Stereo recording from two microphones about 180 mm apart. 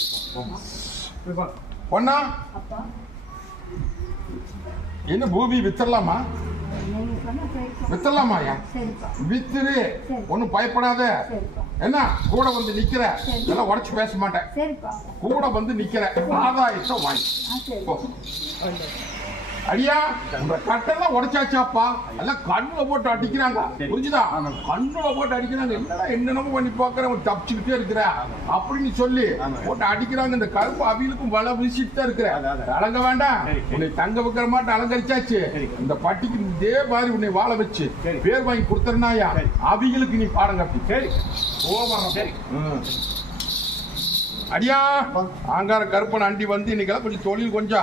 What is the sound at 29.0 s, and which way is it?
Speech, 15° right (ahead or behind).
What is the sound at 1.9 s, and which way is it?
A man's voice, 15° right (ahead or behind).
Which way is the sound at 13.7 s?
10° right (ahead or behind).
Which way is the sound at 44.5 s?
Centre (ahead or behind).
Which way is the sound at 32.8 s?
15° right (ahead or behind).